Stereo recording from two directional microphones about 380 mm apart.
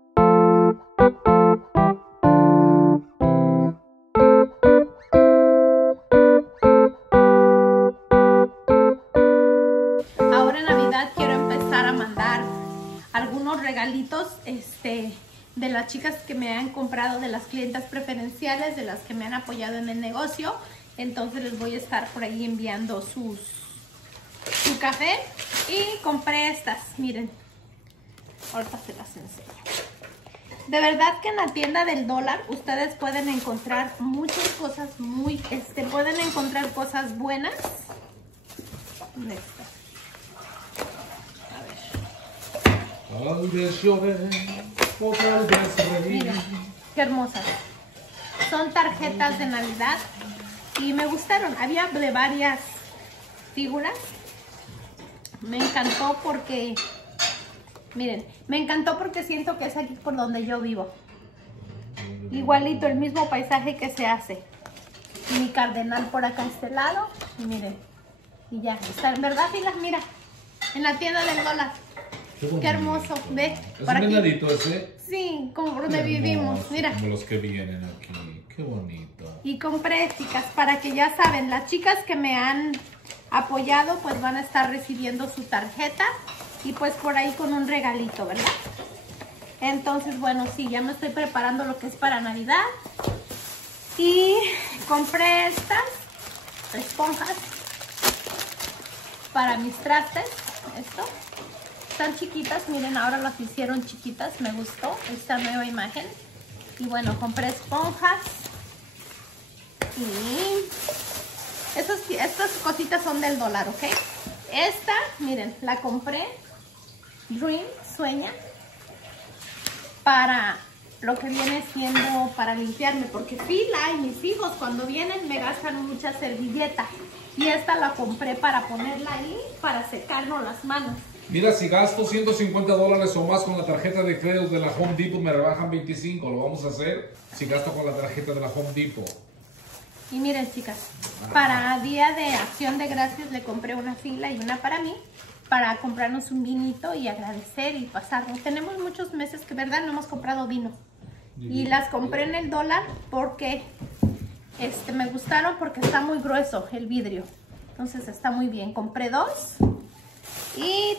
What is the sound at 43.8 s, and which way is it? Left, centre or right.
Cutlery, right.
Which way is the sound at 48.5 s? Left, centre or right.
Centre.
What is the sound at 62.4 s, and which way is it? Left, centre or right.
A woman's voice, centre.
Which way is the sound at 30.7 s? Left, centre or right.
Centre.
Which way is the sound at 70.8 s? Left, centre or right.
Centre.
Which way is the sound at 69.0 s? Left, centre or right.
Centre.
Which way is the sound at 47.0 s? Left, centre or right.
Centre.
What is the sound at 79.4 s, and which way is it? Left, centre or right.
A woman's voice, centre.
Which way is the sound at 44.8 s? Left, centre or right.
Centre.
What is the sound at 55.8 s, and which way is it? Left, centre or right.
A woman's voice, centre.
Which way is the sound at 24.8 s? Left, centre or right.
Centre.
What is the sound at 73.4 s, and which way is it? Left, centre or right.
A woman's voice, centre.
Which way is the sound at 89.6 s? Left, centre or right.
Centre.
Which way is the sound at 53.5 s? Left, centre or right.
Centre.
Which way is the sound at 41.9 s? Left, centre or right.
Centre.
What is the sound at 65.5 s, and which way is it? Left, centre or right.
A woman's voice, centre.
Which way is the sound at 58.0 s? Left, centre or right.
Centre.